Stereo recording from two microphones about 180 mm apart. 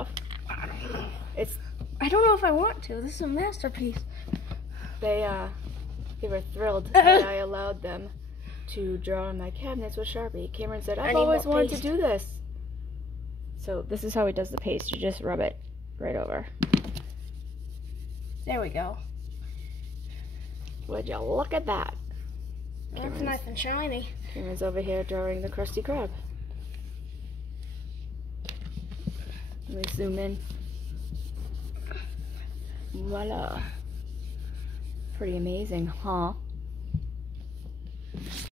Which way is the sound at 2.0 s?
60° left (ahead or behind).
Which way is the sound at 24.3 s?
10° right (ahead or behind).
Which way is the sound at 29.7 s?
10° right (ahead or behind).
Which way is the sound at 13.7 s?
Centre (ahead or behind).